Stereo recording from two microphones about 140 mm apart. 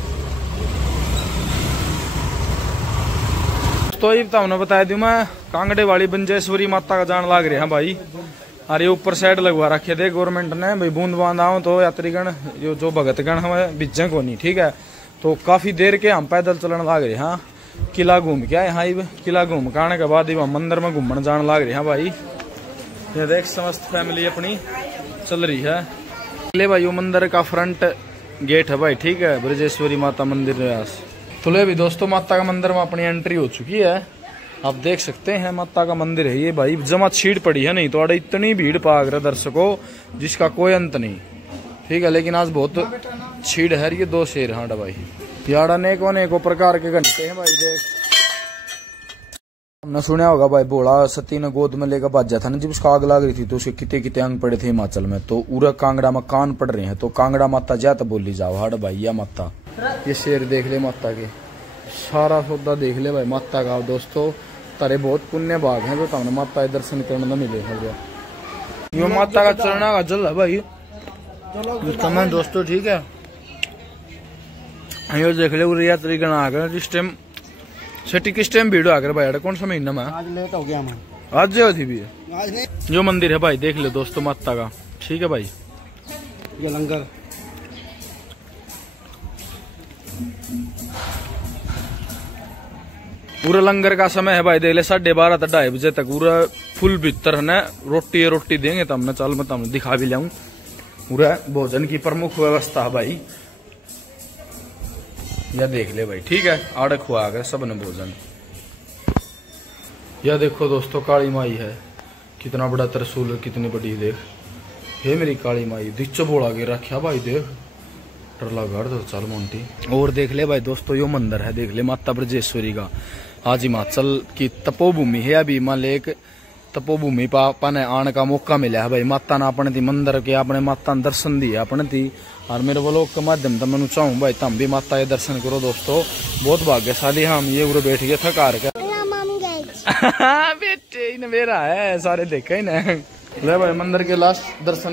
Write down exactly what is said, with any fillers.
तो ये हमने बता दूं मैं कांगड़े वाली बंजेश्वरी माता का जान लाग रहे हैं भाई। और ये ऊपर साइड लगवा रखे थे गवर्नमेंट ने भाई, बूंद बांध आओ तो यात्रीगण जो जो भगतगण हमें बिजन को नहीं, ठीक है। तो काफी देर के हम पैदल चलने लाग रहे हैं। किला घूम के यहाँ किला घूम के आने के बाद हम मंदिर में घूमने जाने लाग रहे हैं भाई। ये देख समस्त फैमिली अपनी चल रही है। ले भाई वो मंदिर का फ्रंट गेट है भाई, ठीक है, ब्रजेश्वरी माता मंदिर निवास। तो ले भी दोस्तों माता का मंदिर में अपनी एंट्री हो चुकी है। आप देख सकते हैं माता का मंदिर है ये भाई, जमा छीड़ पड़ी है नहीं तो अड़े इतनी भीड़ पाग रहा दर्शकों जिसका कोई अंत नहीं, ठीक है। लेकिन आज बहुत छीड़ है। ये दो शेर हाँ भाई, यार अनेकों अनेकों प्रकार के घंटे हैं भाई। देख हमने सुना होगा भाई, भोला सती ने गोद में लेकर बाजा था ना जब उसका आग लग रही थी तो उसके कितने कितने अंग पड़े थे हिमाचल में। तो उरा कांगड़ा में कान पड़ रहे हैं तो कांगड़ा माता जा तो बोली जाओ हाड़ भाई। या माता ये शेर देख ले माता के, सारा सौदा देख ले भाई माता का। दोस्तों तारे बहुत पुण्य भाग है जो तो हमने माता के दर्शन करने मिले हैं। ये माता का चरणा का जल है भाई कमें दोस्तों, ठीक है। ये देख ले उरे यात्रीगण आ गए जिस टाइम सेठी किस टाइम भीड़ आ गए भाई। कौन सा महीना में आज लेट हो गया मैं आज जो थी भी आज नहीं। जो मंदिर है भाई देख ले दोस्तों माता का, ठीक है भाई। ये लंगर पूरा लंगर का समय है भाई देख ले साढ़े बारह तक ढाई बजे तक पूरा फुल भीतर है ना। रोटी रोटी देंगे तो हमने चल मैं तो दिखा भी लाऊं। पूरा भोजन की प्रमुख व्यवस्था है भाई, यह देख ले भाई, ठीक है। आड़ खुआ गए सब ने भोजन। यह देखो दोस्तों काली माई है, कितना बड़ा त्रिशूल, कितनी बड़ी देख। हे मेरी काली माई दिच्चो बोला के रखा भाई देख, टरला घर तो चल मोंटी। और देख ले भाई दोस्तों यो मंदिर है देख ले माता ब्रजेश्वरी का। आज हिमाचल की तपोभूमि है, अभी हिमालय एक तपोभूमि पर अपने आने का मौका मिला है भाई। माता ने अपने थी मंदिर के अपने माता ने दर्शन दिए अपने थी। और मेरे व्लॉग के माध्यम से मैं चाहूँ भाई तुम भी माता के दर्शन करो दोस्तों। बहुत भाग्यशाली हम ये उरे बैठ गए थकार के बेटे मेरा है सारे देखे ही ना। ले भाई मंदिर के लास्ट दर्शन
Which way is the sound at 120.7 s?
20° left (ahead or behind).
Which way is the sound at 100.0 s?
15° left (ahead or behind).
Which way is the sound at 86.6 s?
40° right (ahead or behind).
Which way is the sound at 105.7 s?
Centre (ahead or behind).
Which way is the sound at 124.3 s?
5° left (ahead or behind).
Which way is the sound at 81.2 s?
20° left (ahead or behind).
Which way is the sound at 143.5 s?
15° right (ahead or behind).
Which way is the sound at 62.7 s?
25° right (ahead or behind).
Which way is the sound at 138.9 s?
25° left (ahead or behind).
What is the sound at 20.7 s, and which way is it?
A man's voice, centre (ahead or behind).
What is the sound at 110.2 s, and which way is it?
Speech, centre (ahead or behind).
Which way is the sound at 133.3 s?
20° left (ahead or behind).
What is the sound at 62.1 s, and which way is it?
Speech, 10° right (ahead or behind).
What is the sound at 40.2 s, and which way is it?
Speech, 10° right (ahead or behind).